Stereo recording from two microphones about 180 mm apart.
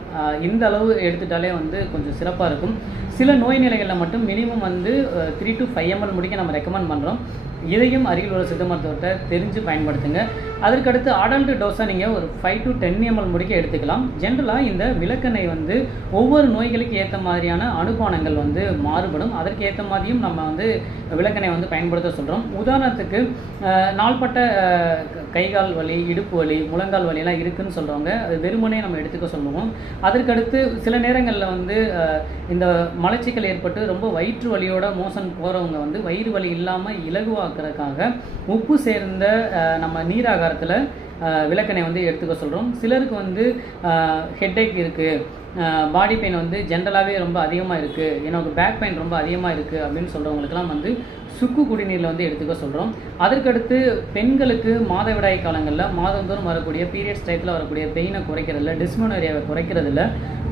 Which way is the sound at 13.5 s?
20° left (ahead or behind).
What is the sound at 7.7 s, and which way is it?
A woman's voice, 20° left (ahead or behind).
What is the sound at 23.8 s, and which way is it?
Speech, 20° left (ahead or behind).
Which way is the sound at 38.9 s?
20° left (ahead or behind).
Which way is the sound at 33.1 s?
20° left (ahead or behind).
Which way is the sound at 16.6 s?
20° left (ahead or behind).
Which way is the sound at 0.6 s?
15° left (ahead or behind).